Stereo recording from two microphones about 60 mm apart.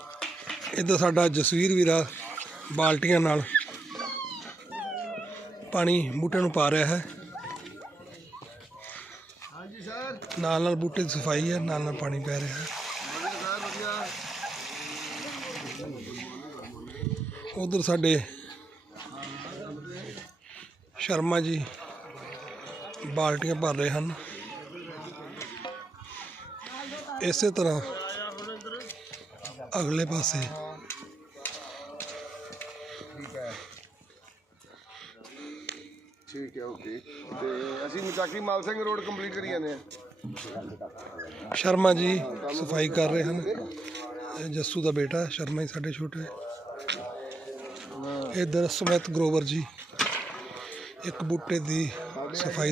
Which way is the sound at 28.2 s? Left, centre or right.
Left.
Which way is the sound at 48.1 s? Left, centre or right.
Centre.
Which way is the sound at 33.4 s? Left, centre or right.
Centre.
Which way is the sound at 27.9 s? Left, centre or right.
Left.